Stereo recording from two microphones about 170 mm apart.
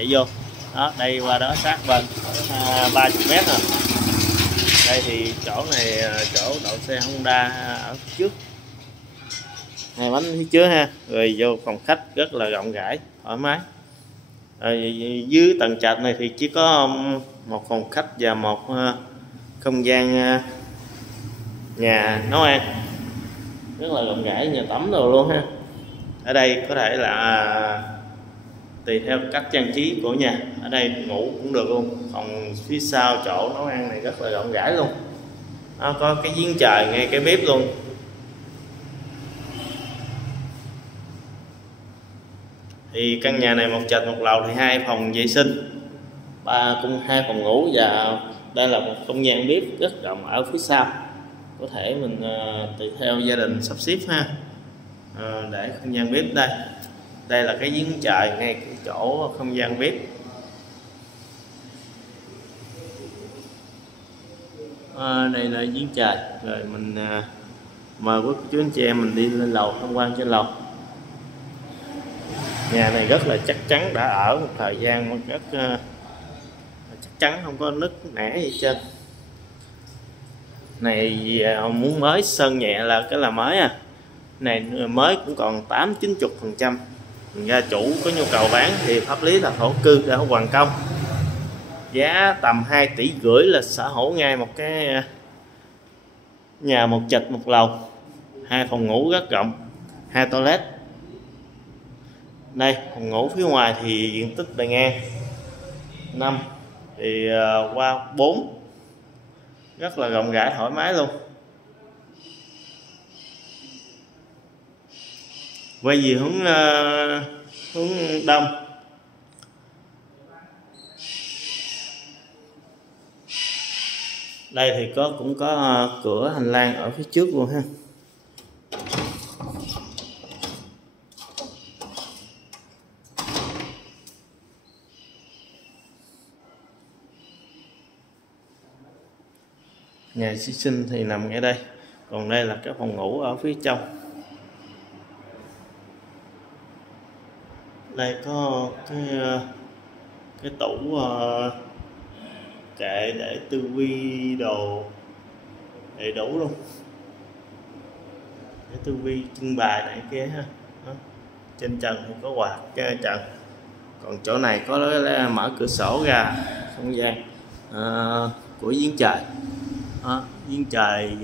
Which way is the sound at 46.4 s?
25° right (ahead or behind).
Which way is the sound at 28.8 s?
10° right (ahead or behind).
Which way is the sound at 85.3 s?
20° right (ahead or behind).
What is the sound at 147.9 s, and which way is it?
Speech, 5° left (ahead or behind).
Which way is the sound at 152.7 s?
Centre (ahead or behind).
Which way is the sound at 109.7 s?
10° right (ahead or behind).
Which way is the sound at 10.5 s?
10° right (ahead or behind).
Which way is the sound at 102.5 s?
15° right (ahead or behind).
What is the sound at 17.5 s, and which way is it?
A man's voice, 20° right (ahead or behind).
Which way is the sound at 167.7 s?
20° right (ahead or behind).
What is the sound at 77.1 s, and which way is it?
Speech, 10° right (ahead or behind).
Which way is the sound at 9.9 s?
25° right (ahead or behind).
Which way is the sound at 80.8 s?
15° right (ahead or behind).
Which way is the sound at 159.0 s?
10° right (ahead or behind).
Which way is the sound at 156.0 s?
Centre (ahead or behind).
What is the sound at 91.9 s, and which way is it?
Speech, 10° right (ahead or behind).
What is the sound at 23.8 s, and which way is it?
Speech, 25° right (ahead or behind).